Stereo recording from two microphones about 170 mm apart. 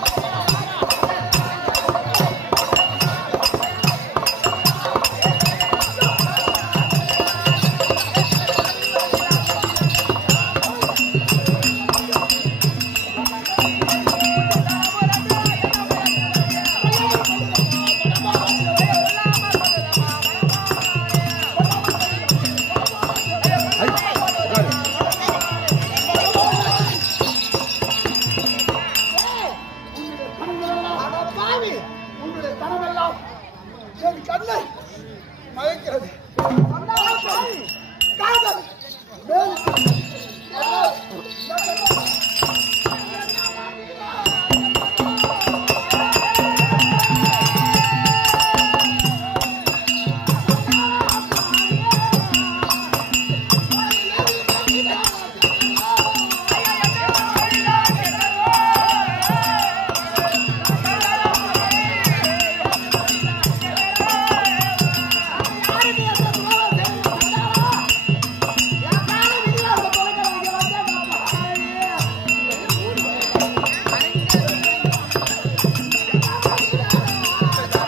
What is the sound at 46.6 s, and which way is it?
Music, 5° left (ahead or behind).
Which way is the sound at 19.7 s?
Centre (ahead or behind).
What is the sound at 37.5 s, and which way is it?
Clink, 10° right (ahead or behind).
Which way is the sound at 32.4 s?
Centre (ahead or behind).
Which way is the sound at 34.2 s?
Centre (ahead or behind).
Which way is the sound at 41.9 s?
20° right (ahead or behind).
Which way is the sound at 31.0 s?
25° left (ahead or behind).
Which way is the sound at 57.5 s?
5° left (ahead or behind).